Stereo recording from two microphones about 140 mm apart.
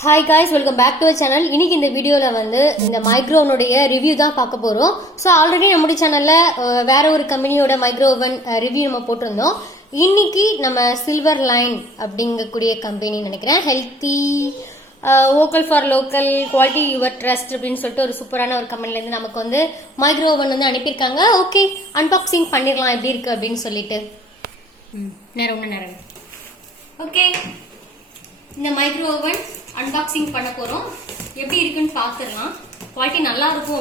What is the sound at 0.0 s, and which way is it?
A woman's voice, 20° left (ahead or behind).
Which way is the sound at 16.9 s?
15° left (ahead or behind).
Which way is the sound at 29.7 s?
60° left (ahead or behind).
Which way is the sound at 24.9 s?
90° left.